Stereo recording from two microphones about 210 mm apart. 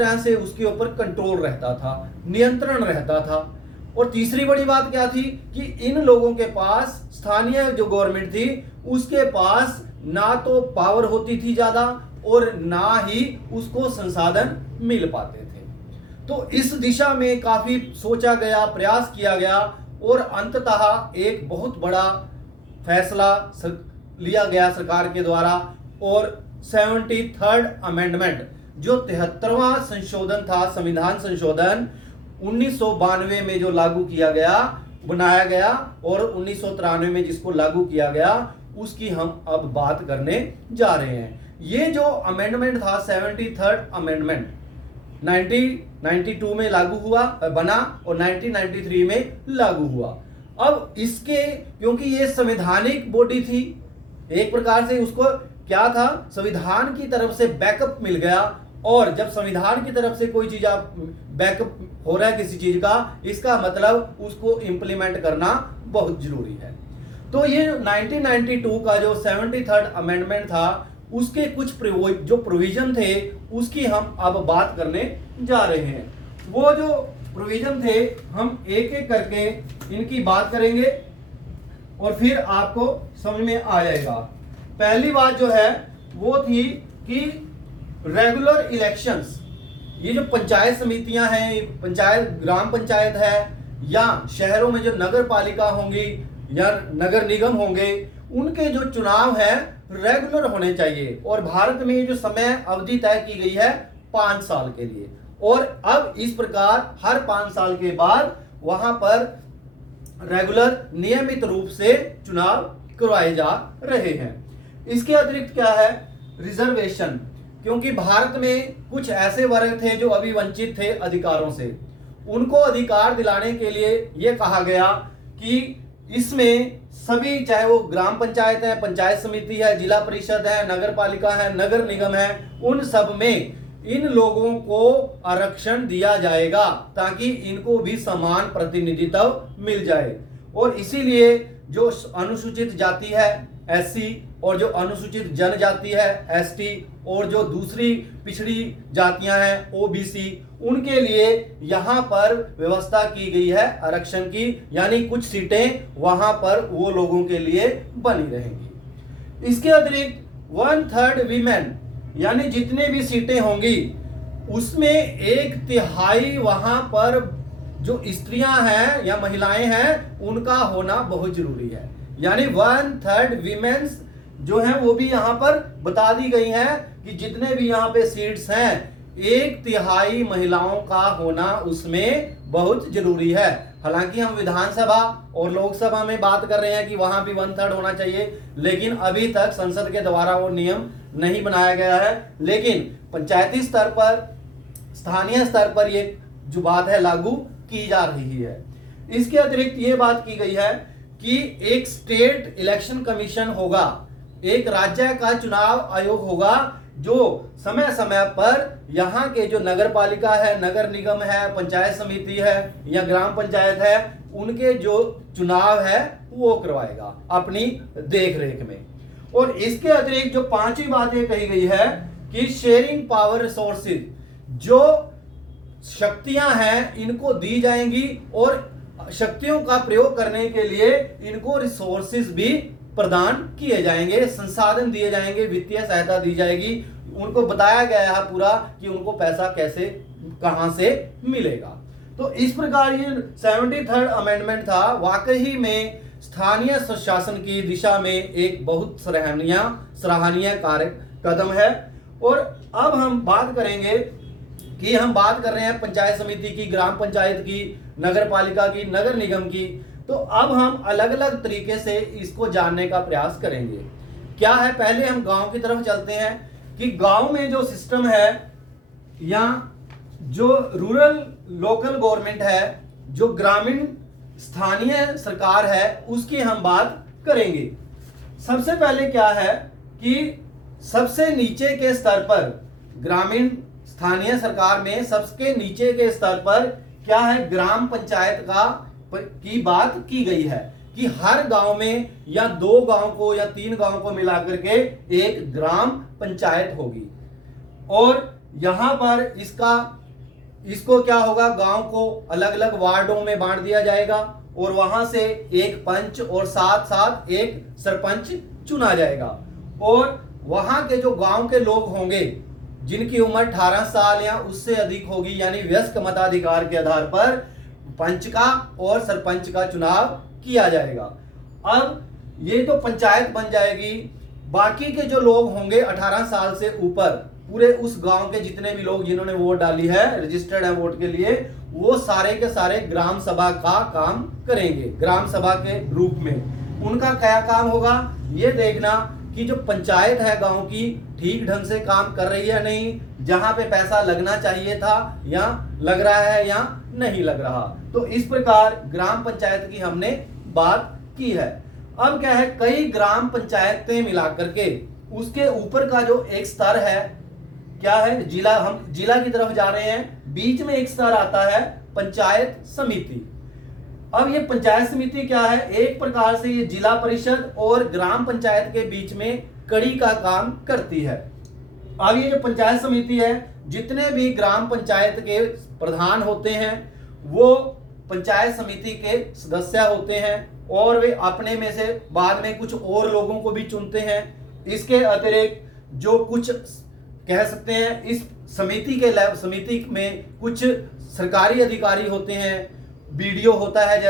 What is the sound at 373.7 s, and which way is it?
Speech, 15° right (ahead or behind).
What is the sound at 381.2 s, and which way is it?
Speech, 15° right (ahead or behind).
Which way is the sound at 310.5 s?
15° right (ahead or behind).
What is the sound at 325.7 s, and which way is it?
Speech, 20° right (ahead or behind).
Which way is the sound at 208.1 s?
20° right (ahead or behind).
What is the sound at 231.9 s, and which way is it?
Speech, 20° right (ahead or behind).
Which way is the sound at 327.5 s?
20° right (ahead or behind).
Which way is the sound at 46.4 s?
20° right (ahead or behind).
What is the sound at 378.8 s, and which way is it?
Speech, 20° right (ahead or behind).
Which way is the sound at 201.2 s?
20° right (ahead or behind).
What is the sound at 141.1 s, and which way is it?
A man's voice, 20° right (ahead or behind).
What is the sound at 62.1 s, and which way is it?
Speech, 20° right (ahead or behind).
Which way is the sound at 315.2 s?
20° right (ahead or behind).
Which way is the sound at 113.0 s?
20° right (ahead or behind).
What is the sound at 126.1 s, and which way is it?
Speech, 20° right (ahead or behind).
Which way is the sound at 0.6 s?
20° right (ahead or behind).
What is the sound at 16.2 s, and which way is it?
A man's voice, 20° right (ahead or behind).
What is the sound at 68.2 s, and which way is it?
Speech, 20° right (ahead or behind).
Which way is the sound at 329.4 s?
25° right (ahead or behind).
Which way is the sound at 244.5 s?
20° right (ahead or behind).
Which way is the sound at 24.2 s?
20° right (ahead or behind).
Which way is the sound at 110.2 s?
20° right (ahead or behind).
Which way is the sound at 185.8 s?
25° right (ahead or behind).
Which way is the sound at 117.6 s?
25° right (ahead or behind).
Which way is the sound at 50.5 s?
20° right (ahead or behind).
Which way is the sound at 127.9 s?
20° right (ahead or behind).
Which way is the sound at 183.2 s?
20° right (ahead or behind).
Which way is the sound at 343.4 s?
15° right (ahead or behind).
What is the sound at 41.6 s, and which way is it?
Speech, 20° right (ahead or behind).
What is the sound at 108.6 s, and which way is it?
Speech, 20° right (ahead or behind).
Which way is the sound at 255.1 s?
20° right (ahead or behind).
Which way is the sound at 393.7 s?
15° right (ahead or behind).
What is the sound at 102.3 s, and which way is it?
Speech, 20° right (ahead or behind).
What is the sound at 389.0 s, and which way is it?
Speech, 20° right (ahead or behind).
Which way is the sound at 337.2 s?
15° right (ahead or behind).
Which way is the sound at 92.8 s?
25° right (ahead or behind).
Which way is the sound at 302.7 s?
20° right (ahead or behind).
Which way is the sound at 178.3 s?
20° right (ahead or behind).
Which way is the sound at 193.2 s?
20° right (ahead or behind).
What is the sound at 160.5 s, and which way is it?
A man's voice, 20° right (ahead or behind).